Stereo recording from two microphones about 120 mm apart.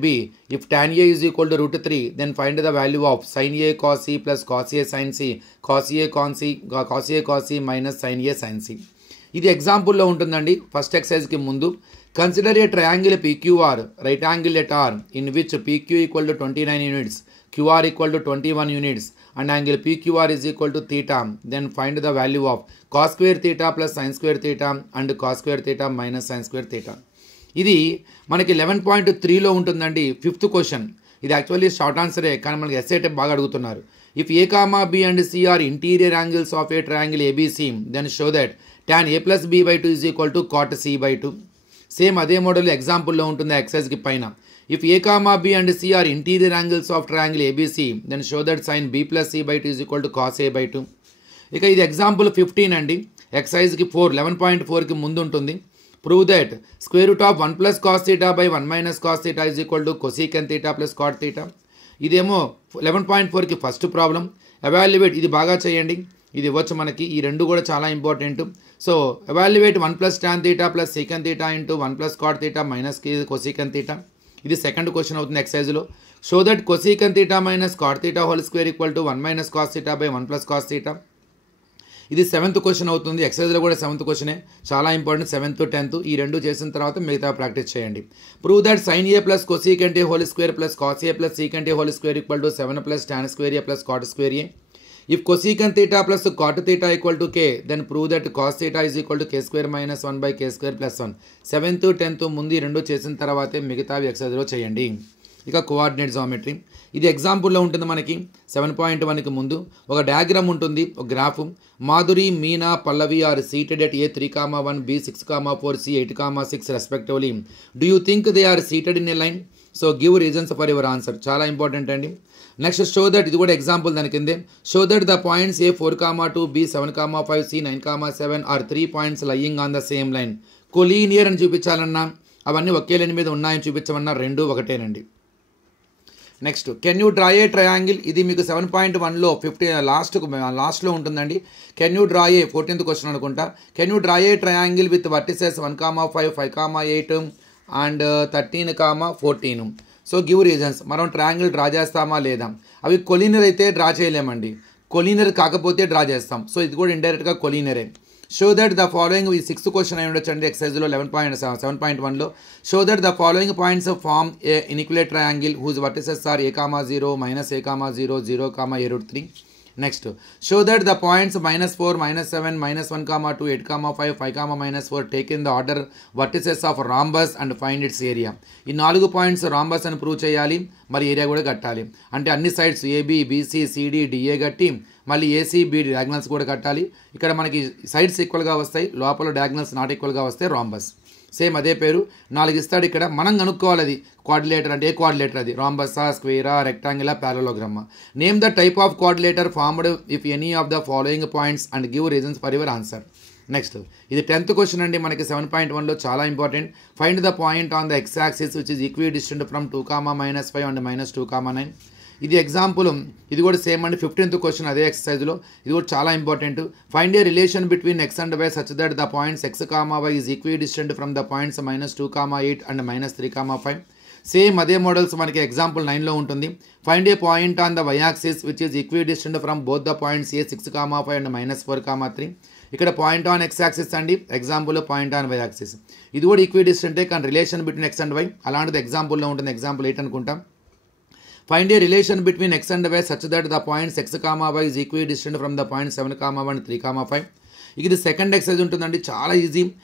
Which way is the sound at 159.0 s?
25° left (ahead or behind).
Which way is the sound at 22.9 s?
20° left (ahead or behind).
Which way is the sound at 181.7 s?
25° left (ahead or behind).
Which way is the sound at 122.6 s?
20° left (ahead or behind).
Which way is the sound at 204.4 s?
15° left (ahead or behind).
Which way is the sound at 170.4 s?
25° left (ahead or behind).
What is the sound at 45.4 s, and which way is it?
Speech, 20° left (ahead or behind).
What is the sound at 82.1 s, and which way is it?
Speech, 25° left (ahead or behind).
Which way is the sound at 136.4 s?
25° left (ahead or behind).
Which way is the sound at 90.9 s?
20° left (ahead or behind).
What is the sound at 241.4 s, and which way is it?
Speech, 25° left (ahead or behind).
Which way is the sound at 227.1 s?
20° left (ahead or behind).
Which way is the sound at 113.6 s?
30° left (ahead or behind).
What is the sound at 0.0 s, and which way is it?
Speech, 25° left (ahead or behind).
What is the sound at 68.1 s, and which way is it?
Speech, 20° left (ahead or behind).